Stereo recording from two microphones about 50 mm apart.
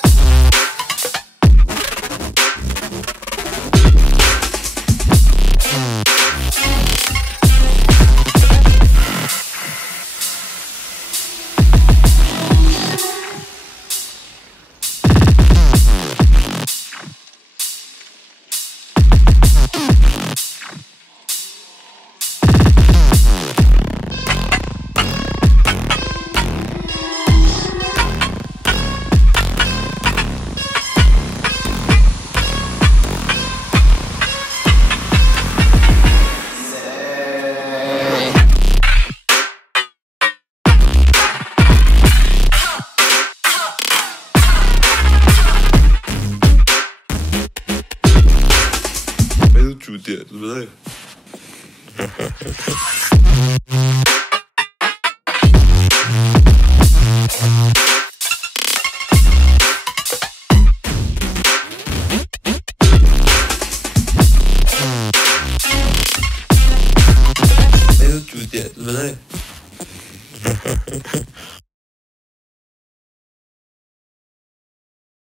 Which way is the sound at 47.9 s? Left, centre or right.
Centre.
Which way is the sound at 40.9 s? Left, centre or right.
Centre.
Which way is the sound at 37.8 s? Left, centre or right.
Centre.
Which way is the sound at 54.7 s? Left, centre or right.
Left.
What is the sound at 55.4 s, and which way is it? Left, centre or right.
Music, centre.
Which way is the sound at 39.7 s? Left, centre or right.
Centre.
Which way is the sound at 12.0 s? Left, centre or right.
Centre.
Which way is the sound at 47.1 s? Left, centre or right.
Left.